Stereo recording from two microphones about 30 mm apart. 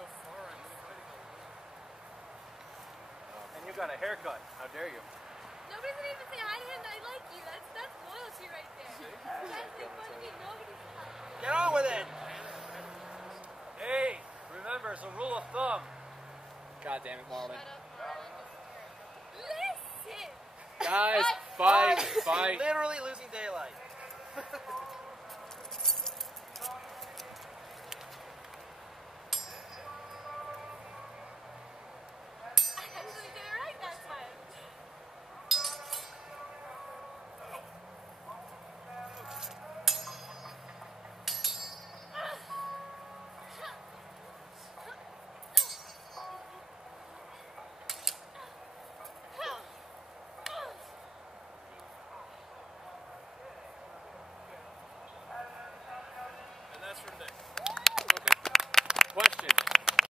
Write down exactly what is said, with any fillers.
And you got a haircut. How dare you? Nobody's gonna even say hi to him that I like you. That's that's loyalty right there. You guys make fun of me. Nobody's hi. Get on with it! Hey, remember, it's a rule of thumb. God damn it, Marlon. Shut up, Marlon. Listen! Guys, fight, fight. Literally losing daylight. That's from Nick. Okay. Question.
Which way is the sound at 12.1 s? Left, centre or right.
Centre.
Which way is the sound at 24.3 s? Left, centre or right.
Centre.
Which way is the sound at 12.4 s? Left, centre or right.
Centre.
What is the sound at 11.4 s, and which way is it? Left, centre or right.
Speech, right.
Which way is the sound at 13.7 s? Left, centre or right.
Right.